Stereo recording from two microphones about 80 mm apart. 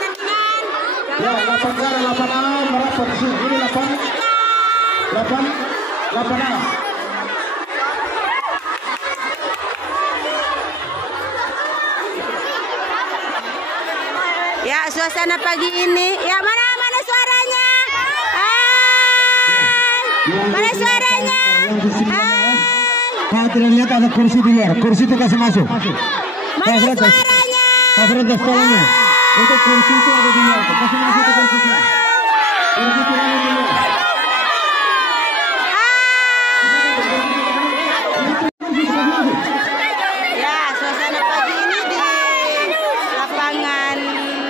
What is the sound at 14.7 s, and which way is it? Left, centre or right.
Speech, centre.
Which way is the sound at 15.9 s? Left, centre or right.
Left.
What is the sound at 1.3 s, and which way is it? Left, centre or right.
Speech, centre.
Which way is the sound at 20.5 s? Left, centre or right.
Centre.